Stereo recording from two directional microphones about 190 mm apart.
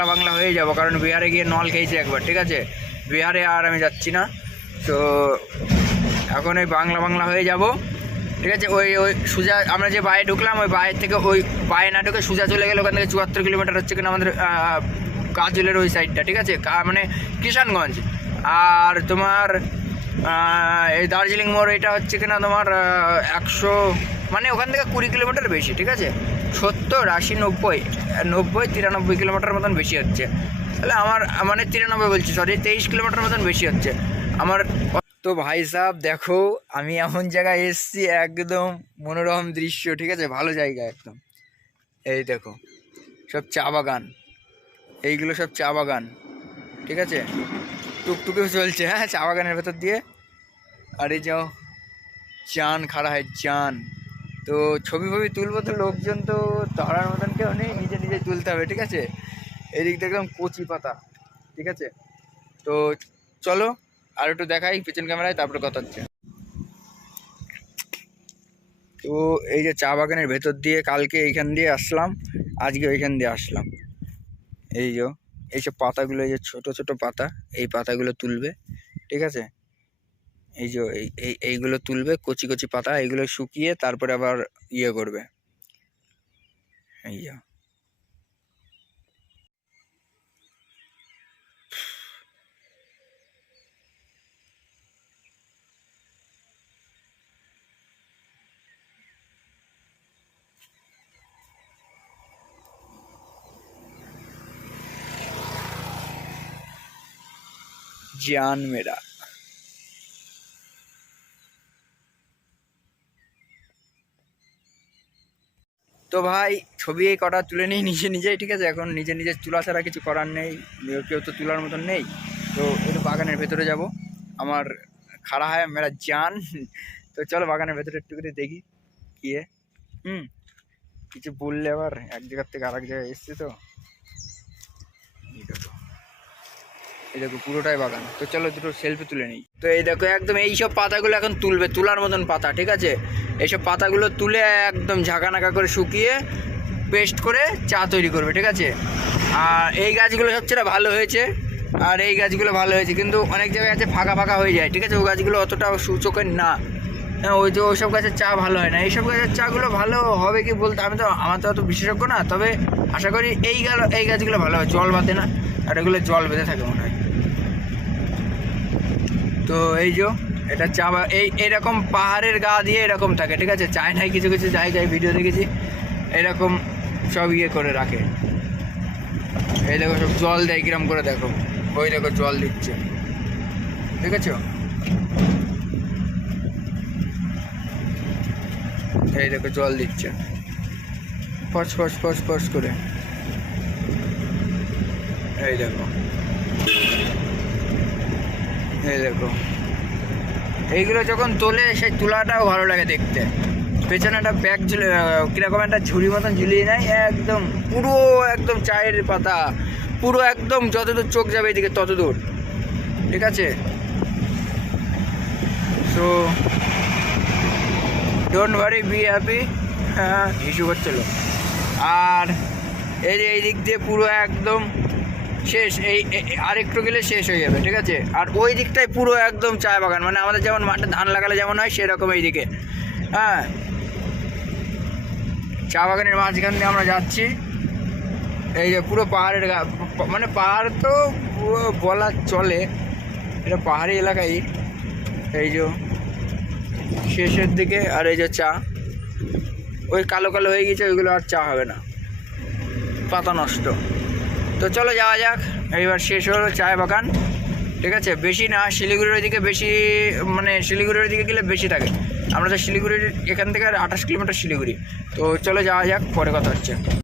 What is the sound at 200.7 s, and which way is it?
Speech, 10° right (ahead or behind).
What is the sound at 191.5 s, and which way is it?
Speech, 5° left (ahead or behind).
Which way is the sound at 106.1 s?
35° right (ahead or behind).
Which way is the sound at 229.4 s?
5° left (ahead or behind).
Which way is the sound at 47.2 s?
10° left (ahead or behind).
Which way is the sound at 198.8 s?
5° left (ahead or behind).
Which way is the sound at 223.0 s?
10° left (ahead or behind).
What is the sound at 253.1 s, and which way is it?
Speech, centre (ahead or behind).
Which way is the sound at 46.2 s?
40° left (ahead or behind).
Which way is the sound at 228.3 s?
20° right (ahead or behind).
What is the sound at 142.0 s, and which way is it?
Speech, 15° left (ahead or behind).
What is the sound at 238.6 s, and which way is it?
Speech, 5° left (ahead or behind).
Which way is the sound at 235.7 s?
5° right (ahead or behind).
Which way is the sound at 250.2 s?
15° left (ahead or behind).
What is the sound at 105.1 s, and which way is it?
Vehicle, 35° left (ahead or behind).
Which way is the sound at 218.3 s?
15° right (ahead or behind).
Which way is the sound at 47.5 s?
15° right (ahead or behind).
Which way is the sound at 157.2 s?
5° right (ahead or behind).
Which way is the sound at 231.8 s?
10° left (ahead or behind).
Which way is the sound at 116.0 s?
5° right (ahead or behind).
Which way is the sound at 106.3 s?
60° right (ahead or behind).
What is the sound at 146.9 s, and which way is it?
Speech, centre (ahead or behind).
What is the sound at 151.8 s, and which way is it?
Speech, 15° left (ahead or behind).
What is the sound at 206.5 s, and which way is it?
Speech, 15° right (ahead or behind).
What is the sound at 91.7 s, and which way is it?
Snort, 5° right (ahead or behind).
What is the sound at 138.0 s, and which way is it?
A man's voice, 20° left (ahead or behind).